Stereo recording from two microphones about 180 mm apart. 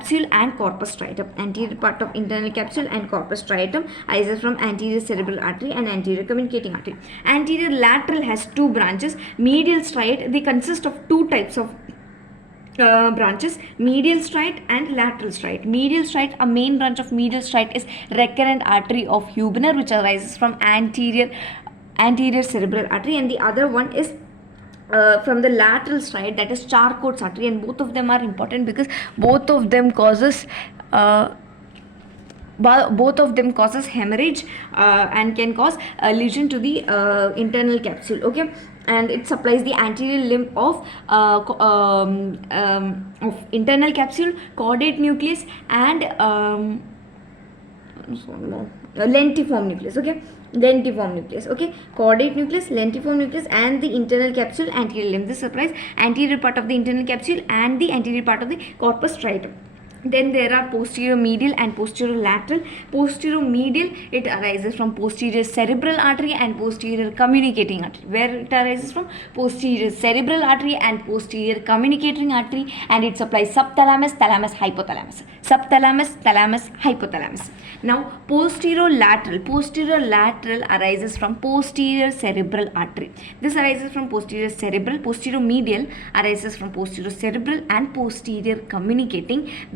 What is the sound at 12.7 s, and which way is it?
A woman's voice, 40° right (ahead or behind).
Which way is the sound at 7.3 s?
40° right (ahead or behind).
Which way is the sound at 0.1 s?
40° right (ahead or behind).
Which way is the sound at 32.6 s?
55° right (ahead or behind).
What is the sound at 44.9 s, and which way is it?
A woman's voice, 40° right (ahead or behind).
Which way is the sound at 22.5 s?
30° right (ahead or behind).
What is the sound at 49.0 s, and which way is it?
A woman's voice, 20° right (ahead or behind).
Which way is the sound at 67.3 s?
45° right (ahead or behind).